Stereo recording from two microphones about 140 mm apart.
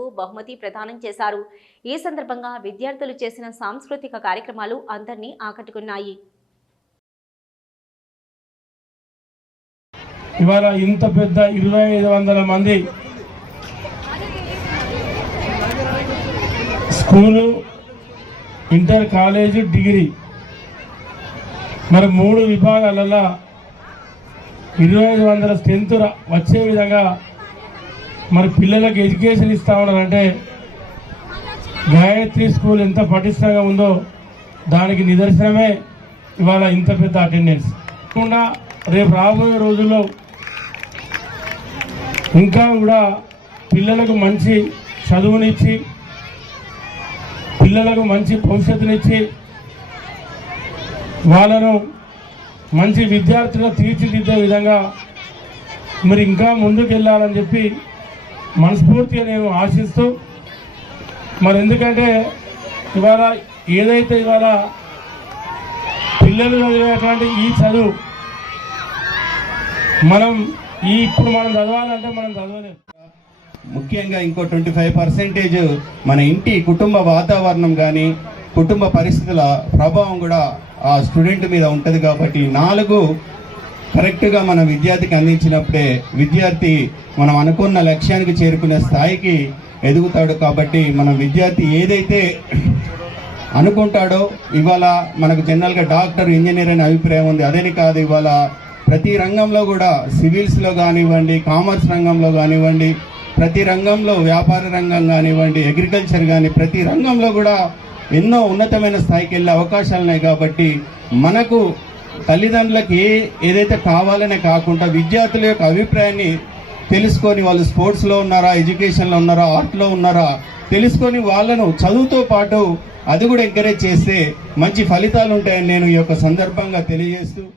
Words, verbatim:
బహుమతి ప్రదానం చేశారు। ఈ సందర్భంగా విద్యార్థులు చేసిన సాంస్కృతిక కార్యక్రమాలు అందరినీ ఆకట్టుకున్నాయి। ఇవాళ ఇంత పెద్ద ఇరవై ఐదు వందల మంది స్కూలు, ఇంటర్, కాలేజీ, డిగ్రీ మరి మూడు విభాగాలలో ఇరవై ఐదు వందల స్ట్రెంత్ వచ్చే విధంగా మరి పిల్లలకు ఎడ్యుకేషన్ ఇస్తా ఉన్నారంటే గాయత్రి స్కూల్ ఎంత పటిష్టంగా ఉందో దానికి నిదర్శనమే ఇవాళ ఇంత పెద్ద అటెండెన్స్। కాకుండా రేపు రాబోయే రోజుల్లో ఇంకా కూడా పిల్లలకు మంచి చదువునిచ్చి పిల్లలకు మంచి భవిష్యత్తునిచ్చి వాళ్ళను మంచి విద్యార్థులుగా తీర్చిదిద్దే విధంగా మరి ఇంకా ముందుకు వెళ్ళాలని చెప్పి మనస్ఫూర్తిగా నేను ఆశిస్తూ మరి ఎందుకంటే ఇవాళ ఏదైతే ఇవాళ పిల్లలు చదివేటువంటి ఈ చదువు మనం ఈ ఇప్పుడు మనం చదవాలంటే మనం చదవలేదు। ముఖ్యంగా ఇంకో ట్వంటీ ఫైవ్ పర్సెంటేజ్ మన ఇంటి కుటుంబ వాతావరణం కానీ కుటుంబ పరిస్థితుల ప్రభావం కూడా ఆ స్టూడెంట్ మీద ఉంటుంది కాబట్టి నాలుగు కరెక్ట్గా మన విద్యార్థికి అందించినప్పుడే విద్యార్థి మనం అనుకున్న లక్ష్యానికి చేరుకునే స్థాయికి ఎదుగుతాడు। కాబట్టి మనం విద్యార్థి ఏదైతే అనుకుంటాడో ఇవాళ మనకు జనరల్గా డాక్టర్, ఇంజనీర్ అనే అభిప్రాయం ఉంది, అదేని కాదు ఇవాళ ప్రతి రంగంలో కూడా సివిల్స్లో కానివ్వండి, కామర్స్ రంగంలో కానివ్వండి, ప్రతి రంగంలో వ్యాపార రంగం కానివ్వండి, అగ్రికల్చర్ కానీ ప్రతి రంగంలో కూడా ఎన్నో ఉన్నతమైన స్థాయికి వెళ్ళే అవకాశాలు ఉన్నాయి। కాబట్టి మనకు తల్లిదండ్రులకు ఏ ఏదైతే కావాలనే కాకుండా విద్యార్థుల యొక్క అభిప్రాయాన్ని తెలుసుకొని వాళ్ళు స్పోర్ట్స్లో ఉన్నారా, ఎడ్యుకేషన్లో ఉన్నారా, ఆర్ట్లో ఉన్నారా తెలుసుకొని వాళ్ళను చదువుతో పాటు అది కూడా ఎంకరేజ్ చేస్తే మంచి ఫలితాలు ఉంటాయని నేను ఈ యొక్క సందర్భంగా తెలియజేస్తూ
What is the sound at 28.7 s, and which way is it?
A man's voice, 70° right (ahead or behind).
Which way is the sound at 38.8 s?
65° right (ahead or behind).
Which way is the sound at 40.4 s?
30° right (ahead or behind).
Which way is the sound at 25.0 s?
70° right (ahead or behind).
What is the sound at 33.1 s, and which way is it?
A man's voice, 65° right (ahead or behind).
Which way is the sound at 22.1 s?
65° right (ahead or behind).